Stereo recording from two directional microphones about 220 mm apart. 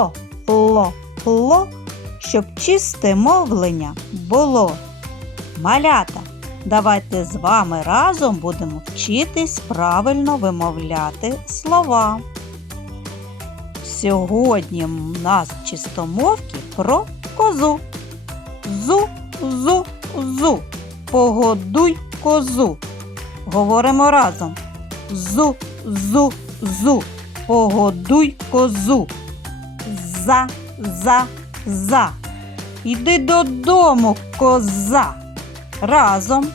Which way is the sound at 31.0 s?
25° left (ahead or behind).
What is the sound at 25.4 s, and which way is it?
Speech, 25° left (ahead or behind).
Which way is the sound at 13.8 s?
20° left (ahead or behind).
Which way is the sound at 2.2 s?
30° left (ahead or behind).